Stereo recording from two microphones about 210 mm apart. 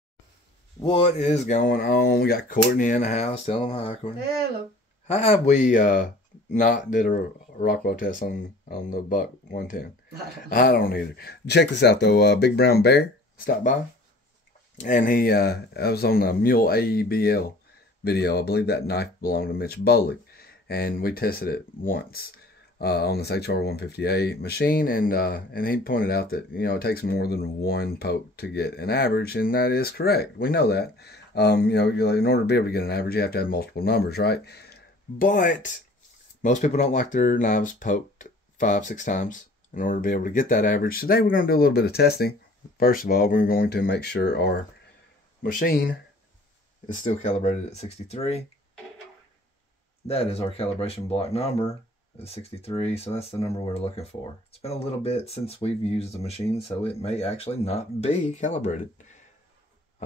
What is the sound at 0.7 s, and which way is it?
Speech, 25° left (ahead or behind).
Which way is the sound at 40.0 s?
40° left (ahead or behind).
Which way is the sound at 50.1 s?
30° left (ahead or behind).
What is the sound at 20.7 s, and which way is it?
Speech, 45° left (ahead or behind).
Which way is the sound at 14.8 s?
40° left (ahead or behind).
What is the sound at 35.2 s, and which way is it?
Speech, 40° left (ahead or behind).